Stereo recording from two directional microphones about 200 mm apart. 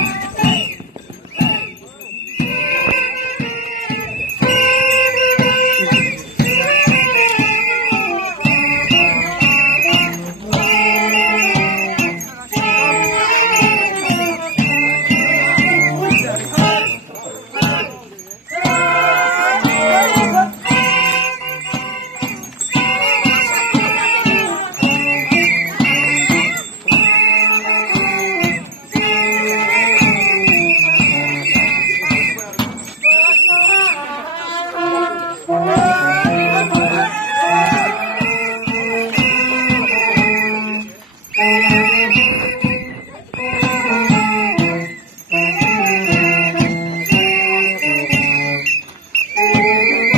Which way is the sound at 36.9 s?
5° left (ahead or behind).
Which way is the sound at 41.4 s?
10° right (ahead or behind).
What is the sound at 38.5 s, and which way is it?
Music, 20° left (ahead or behind).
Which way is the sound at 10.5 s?
30° left (ahead or behind).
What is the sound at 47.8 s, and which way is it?
Music, 45° left (ahead or behind).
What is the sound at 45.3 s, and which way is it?
Music, 35° left (ahead or behind).